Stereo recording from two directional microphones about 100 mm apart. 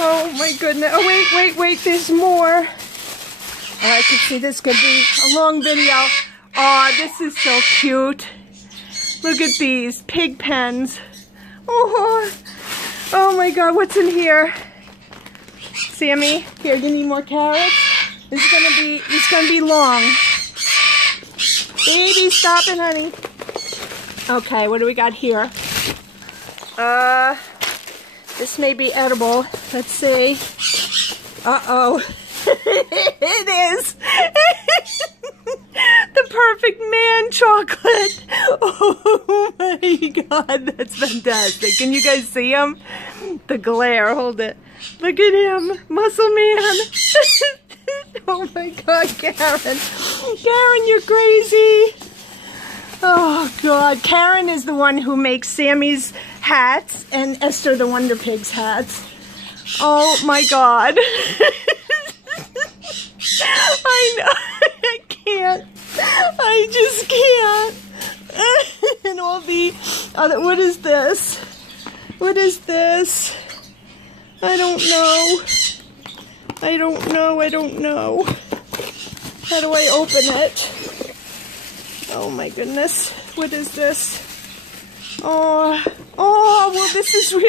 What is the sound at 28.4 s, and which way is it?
Speech, 45° left (ahead or behind).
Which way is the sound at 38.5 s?
60° left (ahead or behind).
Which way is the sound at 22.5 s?
30° left (ahead or behind).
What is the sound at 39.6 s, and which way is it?
Speech, 90° left.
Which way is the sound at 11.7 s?
35° left (ahead or behind).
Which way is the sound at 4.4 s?
45° left (ahead or behind).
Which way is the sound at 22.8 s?
40° left (ahead or behind).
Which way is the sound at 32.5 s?
40° left (ahead or behind).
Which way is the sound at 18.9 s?
50° left (ahead or behind).